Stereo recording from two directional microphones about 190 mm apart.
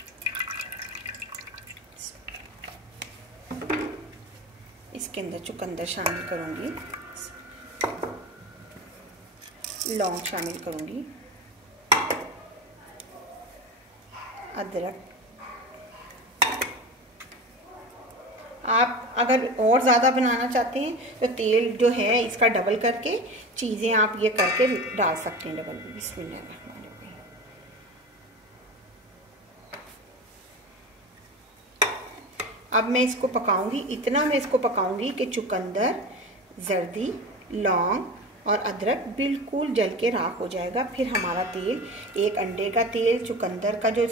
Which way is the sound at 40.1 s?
30° right (ahead or behind).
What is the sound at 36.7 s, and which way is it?
A woman's voice, 40° right (ahead or behind).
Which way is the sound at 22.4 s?
35° right (ahead or behind).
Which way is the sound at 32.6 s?
40° right (ahead or behind).